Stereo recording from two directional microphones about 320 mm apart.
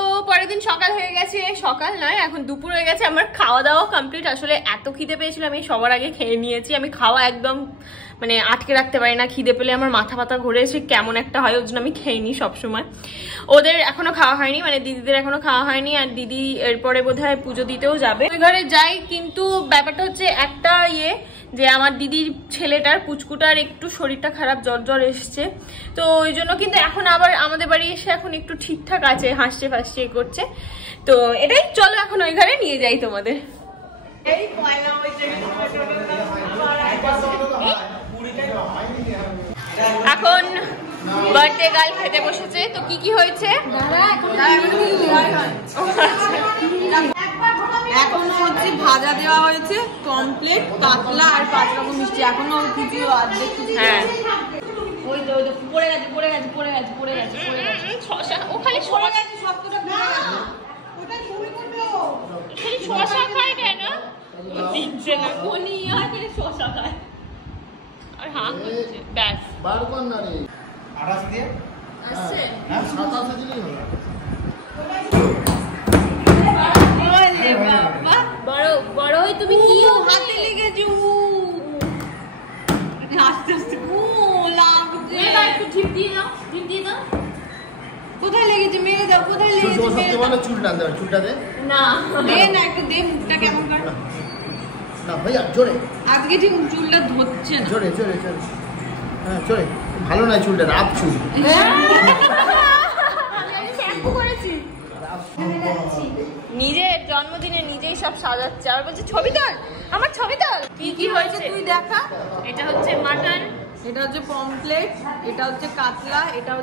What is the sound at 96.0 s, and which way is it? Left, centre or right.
A woman's voice, right.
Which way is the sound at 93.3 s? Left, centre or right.
Right.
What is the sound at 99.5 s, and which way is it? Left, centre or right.
A man's voice, centre.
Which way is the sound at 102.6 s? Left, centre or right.
Centre.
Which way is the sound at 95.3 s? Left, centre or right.
Centre.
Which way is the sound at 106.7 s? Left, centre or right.
Centre.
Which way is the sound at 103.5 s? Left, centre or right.
Centre.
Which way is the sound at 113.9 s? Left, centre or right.
Centre.